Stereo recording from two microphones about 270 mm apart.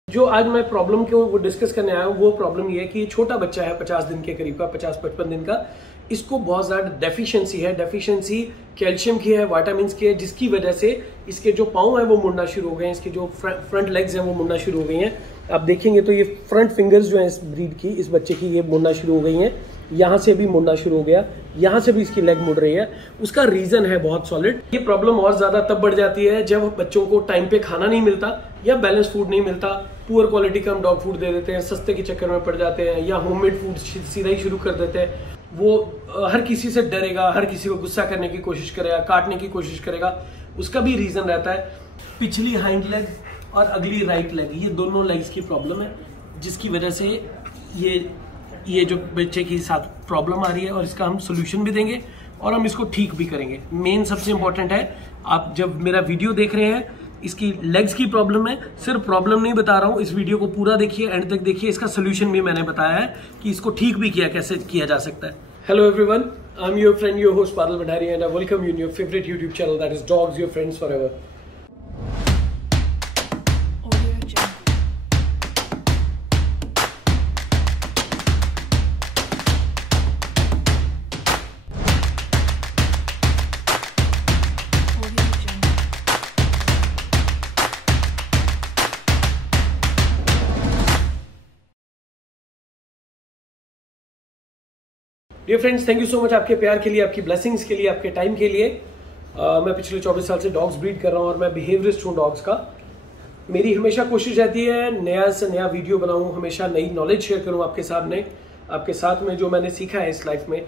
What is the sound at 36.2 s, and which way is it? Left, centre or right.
A woman's voice, centre.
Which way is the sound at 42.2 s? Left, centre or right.
Centre.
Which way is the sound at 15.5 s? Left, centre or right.
Centre.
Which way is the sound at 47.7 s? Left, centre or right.
Centre.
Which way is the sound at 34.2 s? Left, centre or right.
Centre.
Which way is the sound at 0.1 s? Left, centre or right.
Centre.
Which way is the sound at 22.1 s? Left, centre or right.
Centre.